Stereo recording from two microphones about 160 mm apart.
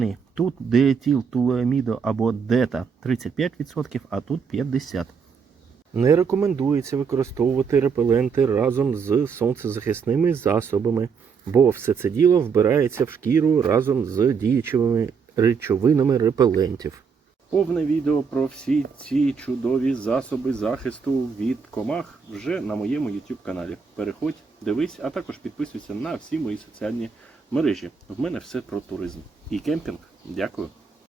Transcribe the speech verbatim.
Тут диетилтолуаміду або дета тридцять п'ять відсотків, а тут п'ятдесят відсотків. Не рекомендується використовувати репеленти разом з сонцезахисними засобами, бо все це діло вбирається в шкіру разом з діючими речовинами репелентів. Повне відео про всі ці чудові засоби захисту від комах вже на моєму ютуб каналі. Переходь, дивись, а також підписуйся на всі мої соціальні мережі. В мене все про туризм і кемпінг. Дякую.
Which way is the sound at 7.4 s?
5° right (ahead or behind).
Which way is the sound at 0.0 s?
Centre (ahead or behind).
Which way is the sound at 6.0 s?
20° right (ahead or behind).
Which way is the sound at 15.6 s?
15° right (ahead or behind).